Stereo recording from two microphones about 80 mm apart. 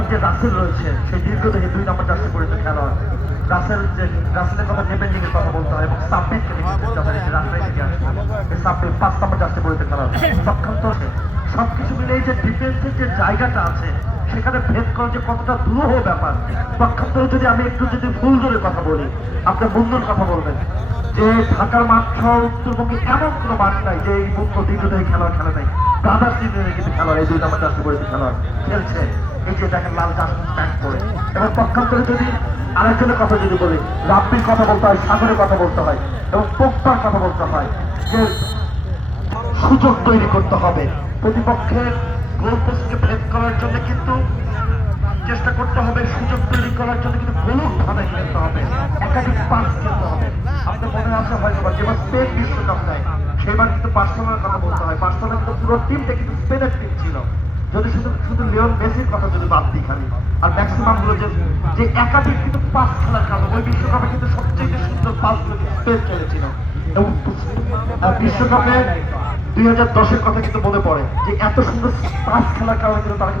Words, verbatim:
যে রাসেল রয়েছে সেই দীর্ঘদেহী দুই নম্বর জার্সি পরিচিত খেলোয়াড় রাসেল, যে রাসেলের কথা ডিপেন্ডিং এর কথা বলতে হয় এবং সাব্বিরকে সাব্বির পাঁচ নম্বর জার্সি পরিচিত খেলোয়াড় সক্ষম সবকিছু মিলে এই যে ডিফেন্সের যে জায়গাটা আছে সেখানে ভেদ করা যে কতটা দুরূহ ব্যাপার। পক্ষান্তরে যদি আমি একটু যদি ফুল ধরে কথা বলি, আপনার বন্ধুর কথা বলবেন যে ঢাকার মাঠ সহ উত্তরবঙ্গে এমন কোনো মাঠ নাই যে এই মুক্ত দীর্ঘদেহী খেলোয়াড় খেলা নেই। ব্রাদার টিমের কিন্তু খেলোয়াড় এই দুই নম্বর জার্সি পরিচিত খেলোয়াড় খেলছে, এই যে দেখেন লাল জার্সি প্যান্ট করে। এবং পক্ষান্তরে যদি আরেকজনের কথা যদি বলি, রাব্বির কথা বলতে হয়, সাগরের কথা বলতে হয় এবং পোক্তার কথা বলতে হয় যে সুযোগ তৈরি করতে হবে। প্রতিপক্ষের গোল পোস্টকে ভেদ করার জন্য কিন্তু চেষ্টা করতে হবে, সুযোগ তৈরি করার জন্য কিন্তু গোলক ভাবে খেলতে হবে, একাধিক পাস খেলতে হবে। আপনার মনে আছে হয়তো যেবার স্পেন বিশ্বকাপ নেয় সেবার কিন্তু বার্সেলোনার কথা বলতে হয়। বার্সেলোনা কিন্তু পুরো টিমটা কিন্তু স্পেনের টিম ছিল, যদি শুধু শুধু লিওন মেসির কথা যদি বাদ দিই খালি, আর ম্যাক্সিমাম গুলো যে একাধিক কিন্তু পাস খেলার কারণে ওই বিশ্বকাপে কিন্তু সবচেয়ে সুন্দর পাস স্পেন খেলেছিল। এবং বিশ্বকাপে দুই হাজার দশের কথা কিন্তু মনে পড়ে যে এত সুন্দর পাস খেলার কারণে কিন্তু তারা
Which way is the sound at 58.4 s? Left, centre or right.
Left.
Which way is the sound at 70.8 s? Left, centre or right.
Left.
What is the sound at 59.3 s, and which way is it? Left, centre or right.
A man's voice, left.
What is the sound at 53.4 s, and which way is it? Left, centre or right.
Speech, left.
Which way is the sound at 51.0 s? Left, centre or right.
Left.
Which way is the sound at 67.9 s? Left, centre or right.
Left.